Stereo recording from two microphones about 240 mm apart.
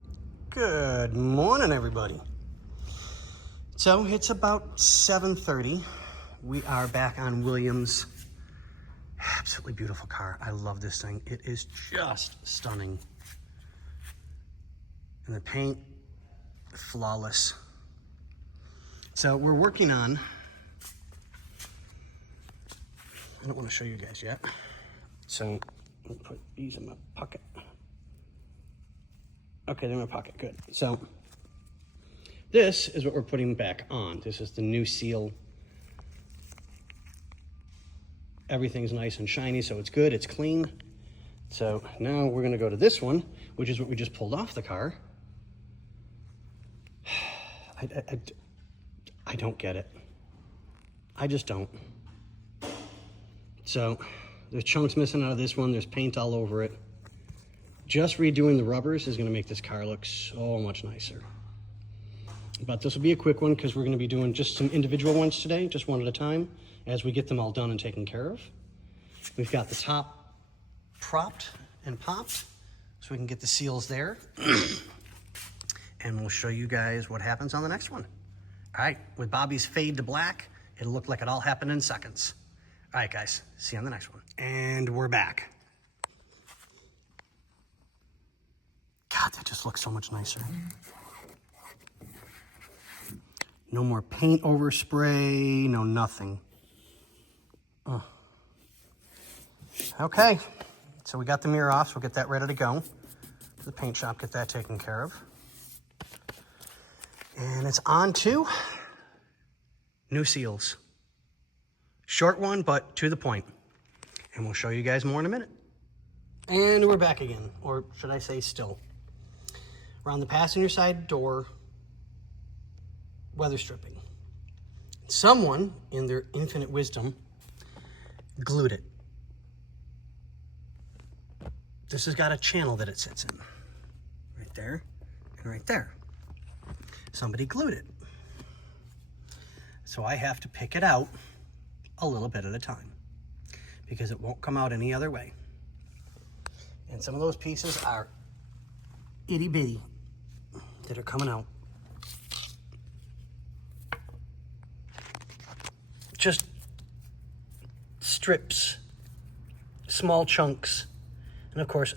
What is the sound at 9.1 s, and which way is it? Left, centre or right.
Speech, centre.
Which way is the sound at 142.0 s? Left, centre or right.
Centre.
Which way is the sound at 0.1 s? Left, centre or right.
Centre.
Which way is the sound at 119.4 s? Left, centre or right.
Centre.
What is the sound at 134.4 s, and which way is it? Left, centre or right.
Vehicle, right.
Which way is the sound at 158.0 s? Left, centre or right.
Right.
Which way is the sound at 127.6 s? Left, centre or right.
Centre.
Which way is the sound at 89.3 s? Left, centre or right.
Centre.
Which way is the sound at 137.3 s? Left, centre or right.
Centre.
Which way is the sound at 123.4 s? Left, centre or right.
Right.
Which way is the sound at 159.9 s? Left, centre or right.
Centre.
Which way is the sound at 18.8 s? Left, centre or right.
Right.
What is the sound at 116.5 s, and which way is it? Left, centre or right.
Speech, centre.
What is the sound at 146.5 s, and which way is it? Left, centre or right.
Speech, centre.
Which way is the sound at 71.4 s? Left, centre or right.
Centre.